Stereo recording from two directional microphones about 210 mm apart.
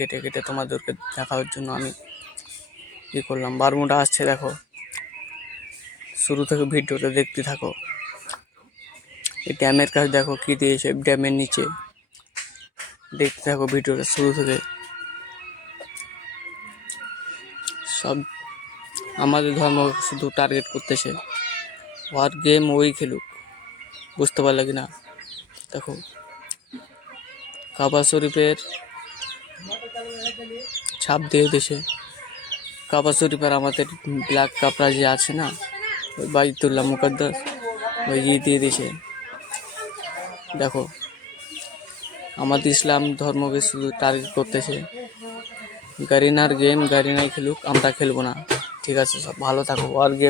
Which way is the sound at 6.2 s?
10° left (ahead or behind).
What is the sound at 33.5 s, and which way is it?
Speech, 25° left (ahead or behind).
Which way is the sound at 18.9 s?
25° left (ahead or behind).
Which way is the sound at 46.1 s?
25° left (ahead or behind).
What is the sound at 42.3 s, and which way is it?
Speech, 20° left (ahead or behind).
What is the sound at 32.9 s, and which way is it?
Speech, 25° left (ahead or behind).